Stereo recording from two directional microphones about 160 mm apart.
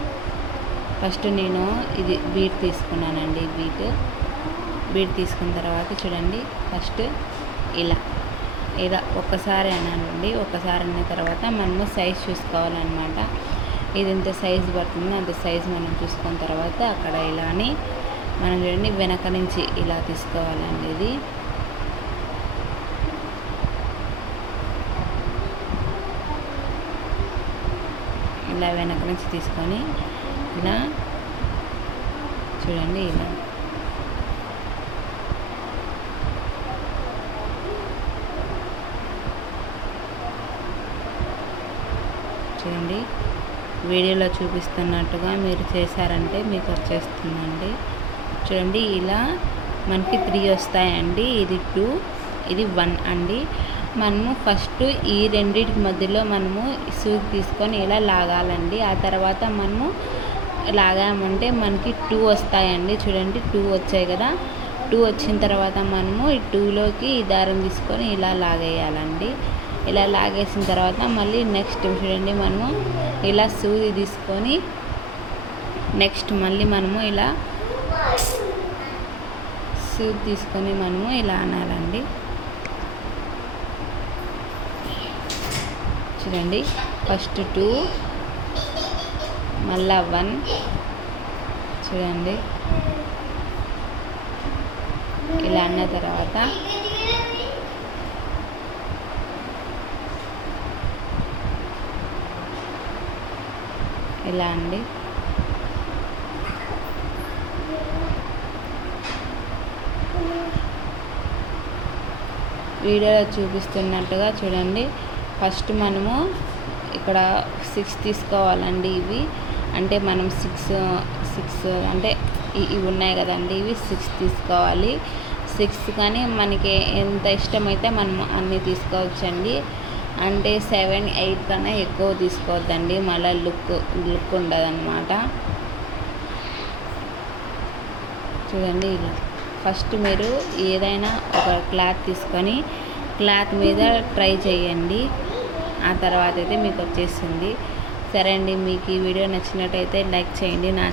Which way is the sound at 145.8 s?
50° right (ahead or behind).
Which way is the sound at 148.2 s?
40° right (ahead or behind).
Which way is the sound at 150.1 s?
50° right (ahead or behind).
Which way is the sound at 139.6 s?
35° right (ahead or behind).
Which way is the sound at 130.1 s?
35° right (ahead or behind).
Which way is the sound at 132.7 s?
40° right (ahead or behind).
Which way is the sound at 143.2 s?
45° right (ahead or behind).